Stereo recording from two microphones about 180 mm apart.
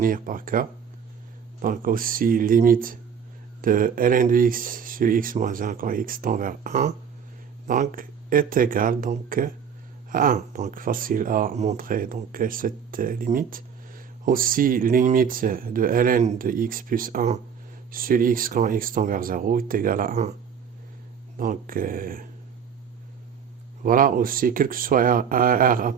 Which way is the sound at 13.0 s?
50° right (ahead or behind).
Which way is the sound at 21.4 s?
50° right (ahead or behind).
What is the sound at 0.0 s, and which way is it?
Speech, 50° right (ahead or behind).